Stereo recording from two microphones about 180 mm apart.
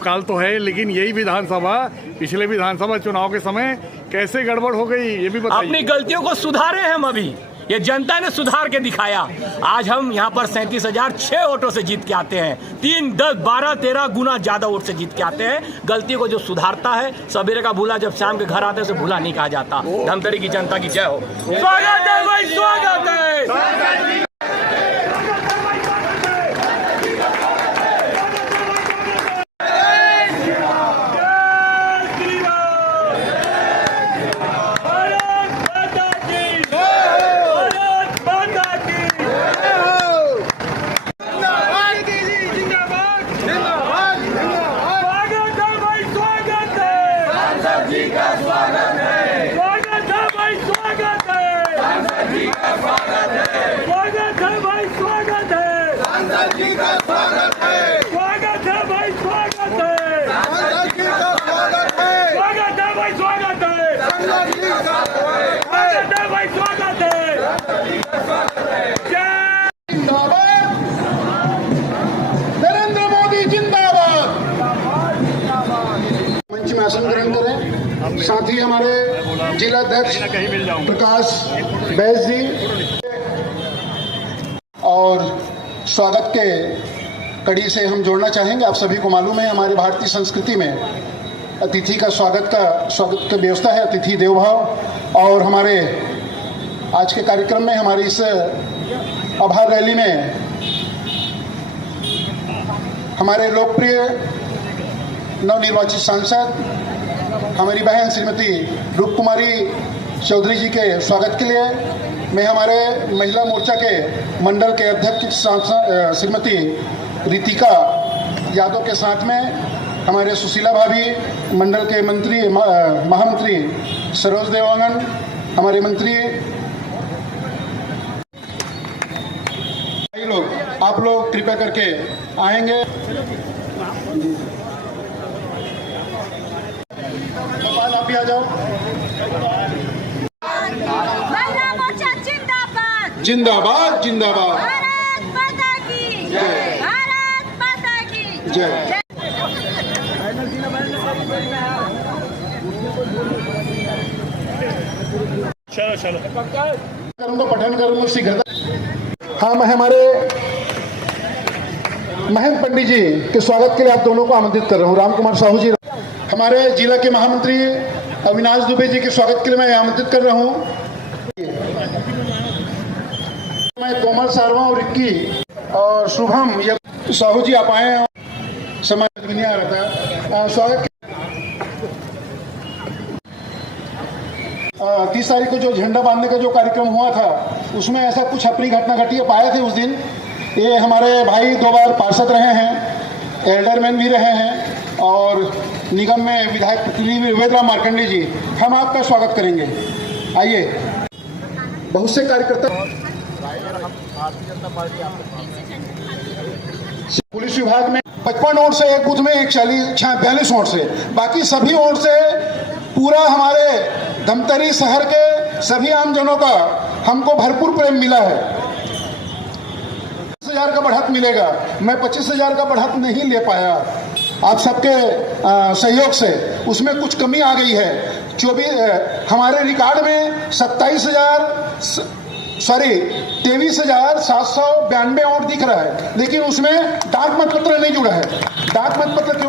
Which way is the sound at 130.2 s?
35° right (ahead or behind).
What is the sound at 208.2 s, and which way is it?
A man's voice, 25° right (ahead or behind).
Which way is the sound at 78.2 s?
70° left (ahead or behind).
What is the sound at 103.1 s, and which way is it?
A man's voice, 25° right (ahead or behind).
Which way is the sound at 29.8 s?
70° left (ahead or behind).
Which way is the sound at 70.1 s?
55° right (ahead or behind).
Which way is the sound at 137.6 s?
45° right (ahead or behind).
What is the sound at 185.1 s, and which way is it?
A man's voice, 30° right (ahead or behind).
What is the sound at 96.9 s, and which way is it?
A man's voice, 30° right (ahead or behind).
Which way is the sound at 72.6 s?
55° right (ahead or behind).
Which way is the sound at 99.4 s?
30° right (ahead or behind).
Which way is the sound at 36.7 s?
30° left (ahead or behind).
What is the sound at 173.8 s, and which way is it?
A man's voice, 50° right (ahead or behind).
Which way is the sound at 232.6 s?
25° right (ahead or behind).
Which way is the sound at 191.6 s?
35° right (ahead or behind).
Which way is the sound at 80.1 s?
Centre (ahead or behind).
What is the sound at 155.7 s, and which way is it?
Speech, 50° right (ahead or behind).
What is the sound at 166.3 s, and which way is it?
A man's voice, 50° right (ahead or behind).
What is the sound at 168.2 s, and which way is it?
A man's voice, 50° right (ahead or behind).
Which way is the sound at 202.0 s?
70° left (ahead or behind).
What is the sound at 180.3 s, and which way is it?
A man's voice, 45° right (ahead or behind).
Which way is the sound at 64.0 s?
25° left (ahead or behind).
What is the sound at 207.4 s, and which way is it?
A man's voice, 40° right (ahead or behind).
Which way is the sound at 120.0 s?
30° right (ahead or behind).